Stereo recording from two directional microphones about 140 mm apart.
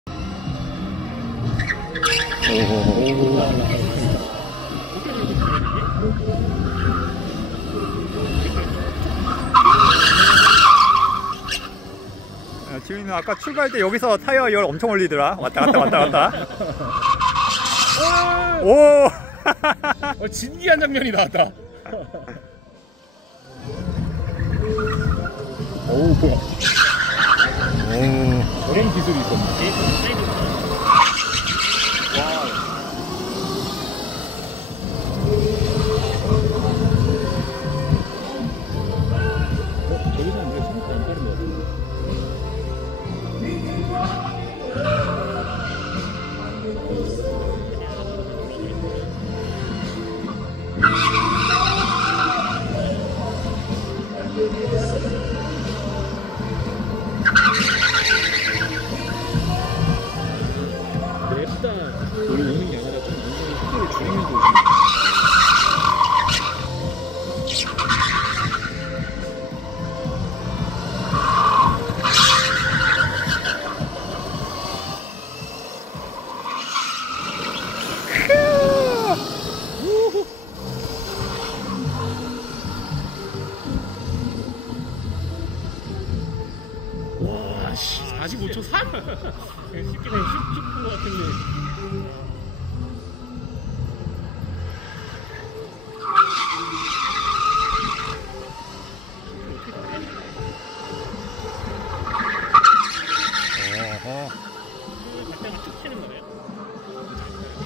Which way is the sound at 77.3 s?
5° right (ahead or behind).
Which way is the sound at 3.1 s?
40° right (ahead or behind).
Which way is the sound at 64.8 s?
Centre (ahead or behind).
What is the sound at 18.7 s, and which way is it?
Speech, 15° right (ahead or behind).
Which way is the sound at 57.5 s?
40° right (ahead or behind).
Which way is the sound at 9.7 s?
Centre (ahead or behind).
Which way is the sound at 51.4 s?
35° right (ahead or behind).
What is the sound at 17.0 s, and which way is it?
Vehicle, centre (ahead or behind).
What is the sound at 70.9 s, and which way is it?
Vehicle, 5° right (ahead or behind).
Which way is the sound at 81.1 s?
50° right (ahead or behind).